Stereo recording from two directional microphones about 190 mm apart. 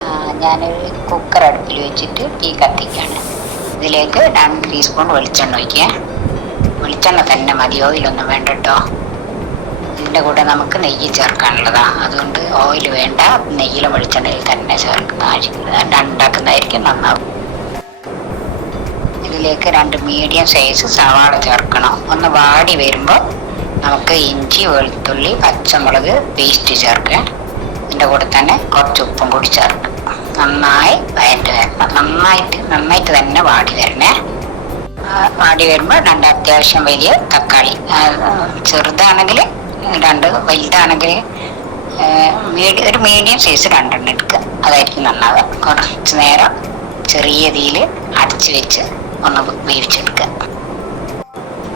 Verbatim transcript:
ഞാനൊരു കുക്കർ അടുപ്പിൽ വെച്ചിട്ട് തീ കത്തിക്കുകയാണ്. ഇതിലേക്ക് രണ്ട് ടീസ്പൂൺ വെളിച്ചെണ്ണ ഒഴിക്കുക. വെളിച്ചെണ്ണ തന്നെ മതി, ഓയിലൊന്നും വേണ്ട കേട്ടോ. ഇതിൻ്റെ കൂടെ നമുക്ക് നെയ്യ് ചേർക്കാനുള്ളതാണ്, അതുകൊണ്ട് ഓയിൽ വേണ്ട, നെയ്യിലും വെളിച്ചെണ്ണയിൽ തന്നെ ചേർക്കുന്നതായിരിക്കും ഉണ്ടാക്കുന്നതായിരിക്കും നന്നാവും. ഇതിലേക്ക് രണ്ട് മീഡിയം സൈസ് സവാള ചേർക്കണം. ഒന്ന് വാടി വരുമ്പോൾ നമുക്ക് ഇഞ്ചി, വെളുത്തുള്ളി, പച്ചമുളക് പേസ്റ്റ് ചേർക്കുക. ഇതിൻ്റെ കൂടെ തന്നെ കുറച്ച് ഉപ്പും കൂടി ചേർക്കുക. നന്നായി വഴറ്റി വരണം, നന്നായിട്ട് നന്നായിട്ട് തന്നെ വാടി വരണേ. വാടി വരുമ്പോൾ രണ്ട് അത്യാവശ്യം വലിയ തക്കാളി, ചെറുതാണെങ്കിൽ രണ്ട്, വലുതാണെങ്കിൽ മീഡിയം ഒരു മീഡിയം സൈസ് രണ്ടെണ്ണം എടുക്കുക, അതായിരിക്കും നന്നാവുക. കുറച്ച് നേരം ചെറിയ തീയിൽ അടച്ച് വെച്ച് ഒന്ന് വേവിച്ചെടുക്കുക.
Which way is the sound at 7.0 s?
65° right (ahead or behind).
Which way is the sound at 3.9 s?
65° right (ahead or behind).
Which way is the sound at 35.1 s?
65° right (ahead or behind).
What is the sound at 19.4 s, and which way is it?
A woman's voice, 65° right (ahead or behind).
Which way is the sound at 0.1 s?
25° right (ahead or behind).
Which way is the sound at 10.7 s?
65° right (ahead or behind).